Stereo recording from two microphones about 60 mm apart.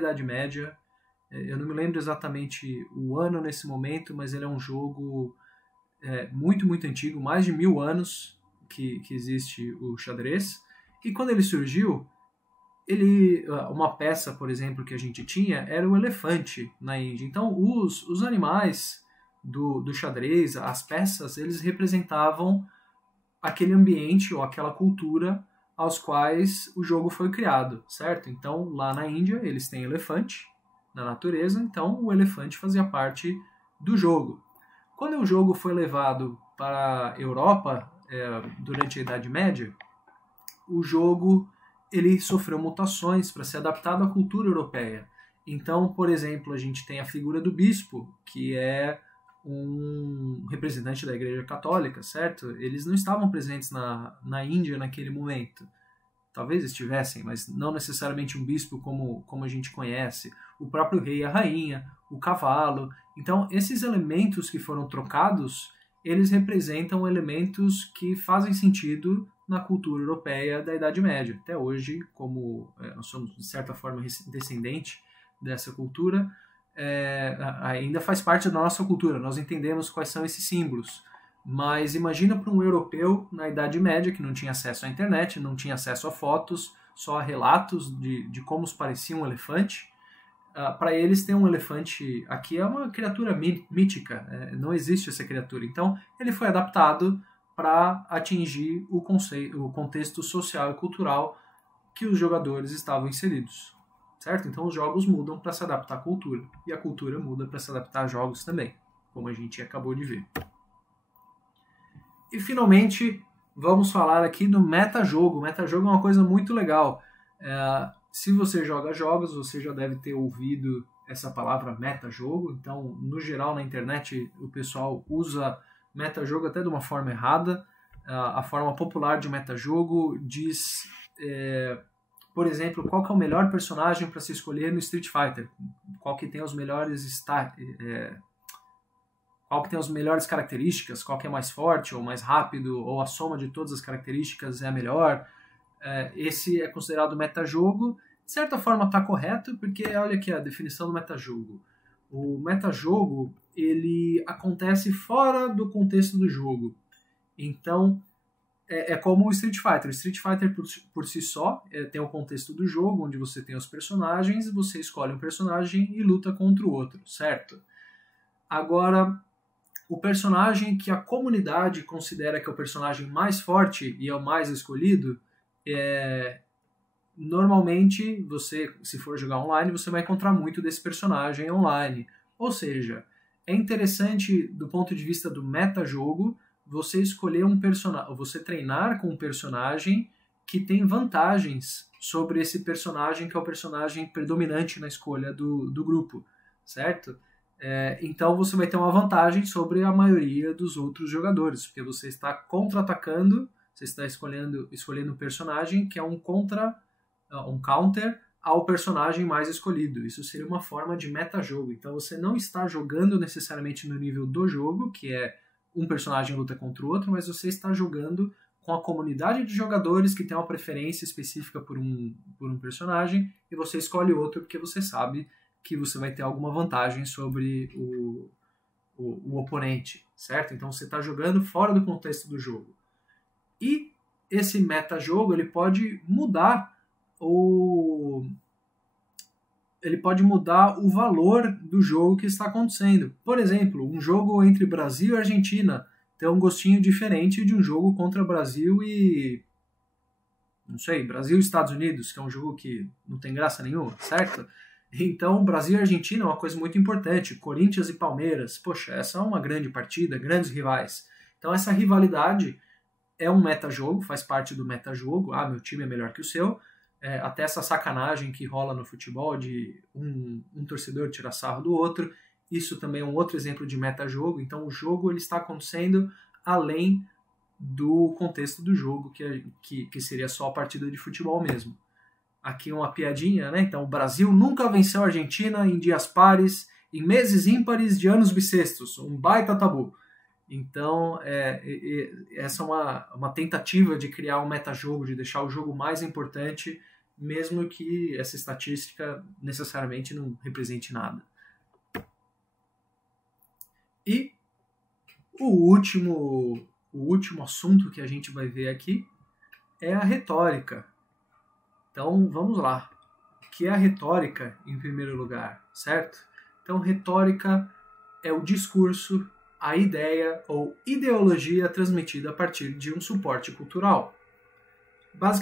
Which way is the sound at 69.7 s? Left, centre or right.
Centre.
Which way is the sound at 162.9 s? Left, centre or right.
Centre.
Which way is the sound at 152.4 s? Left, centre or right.
Centre.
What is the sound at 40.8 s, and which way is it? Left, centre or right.
Speech, centre.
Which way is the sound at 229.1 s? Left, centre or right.
Centre.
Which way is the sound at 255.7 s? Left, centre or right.
Centre.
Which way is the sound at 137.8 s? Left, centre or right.
Centre.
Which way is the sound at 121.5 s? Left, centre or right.
Centre.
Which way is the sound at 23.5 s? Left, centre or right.
Centre.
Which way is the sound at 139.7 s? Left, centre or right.
Centre.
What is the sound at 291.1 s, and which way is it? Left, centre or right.
Speech, centre.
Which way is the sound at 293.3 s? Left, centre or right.
Centre.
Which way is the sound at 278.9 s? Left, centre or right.
Centre.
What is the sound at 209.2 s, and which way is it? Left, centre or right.
Speech, centre.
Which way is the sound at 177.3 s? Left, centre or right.
Centre.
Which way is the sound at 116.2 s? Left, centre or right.
Centre.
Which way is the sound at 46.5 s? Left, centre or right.
Centre.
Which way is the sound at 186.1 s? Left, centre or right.
Centre.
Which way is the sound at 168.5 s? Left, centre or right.
Centre.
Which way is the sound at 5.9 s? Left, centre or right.
Centre.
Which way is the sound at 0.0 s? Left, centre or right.
Centre.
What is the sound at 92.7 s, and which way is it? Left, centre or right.
Speech, centre.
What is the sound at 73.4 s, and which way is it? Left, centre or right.
Speech, centre.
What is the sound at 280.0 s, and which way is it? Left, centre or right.
Speech, centre.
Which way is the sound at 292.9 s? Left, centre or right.
Centre.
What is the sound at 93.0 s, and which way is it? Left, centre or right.
Speech, centre.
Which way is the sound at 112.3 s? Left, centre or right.
Centre.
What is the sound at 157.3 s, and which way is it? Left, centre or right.
Speech, centre.